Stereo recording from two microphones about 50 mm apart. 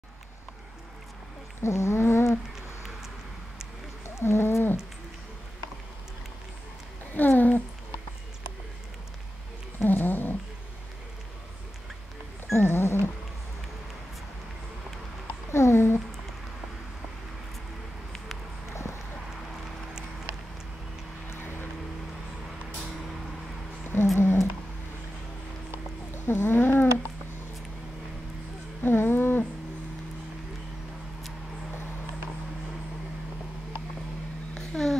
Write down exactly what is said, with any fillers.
Mm. Mm. Mm. Mm. Mm. Mm. Mm. Mm. Mm. Mm.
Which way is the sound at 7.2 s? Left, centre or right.
Left.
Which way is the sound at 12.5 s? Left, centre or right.
Left.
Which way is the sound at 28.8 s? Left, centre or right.
Left.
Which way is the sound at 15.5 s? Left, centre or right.
Left.